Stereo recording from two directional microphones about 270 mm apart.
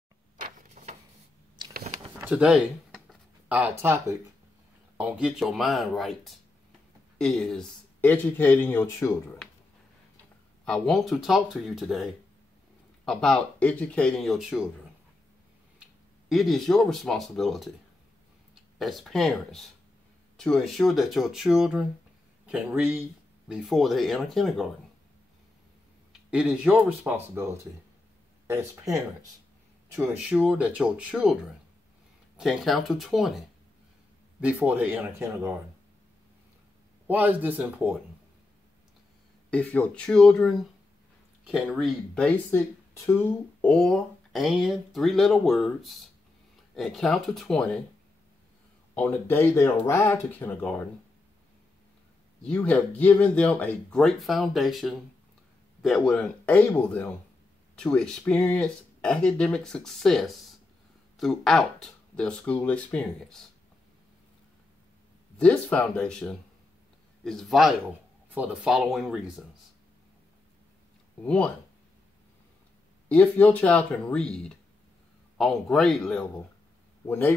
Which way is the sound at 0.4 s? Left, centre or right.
Right.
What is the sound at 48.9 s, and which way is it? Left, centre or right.
Speech, centre.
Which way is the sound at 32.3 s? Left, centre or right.
Centre.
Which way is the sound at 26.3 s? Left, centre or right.
Centre.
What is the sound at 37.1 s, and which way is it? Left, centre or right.
Speech, centre.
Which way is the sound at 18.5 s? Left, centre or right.
Centre.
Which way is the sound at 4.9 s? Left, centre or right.
Centre.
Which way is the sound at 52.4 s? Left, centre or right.
Centre.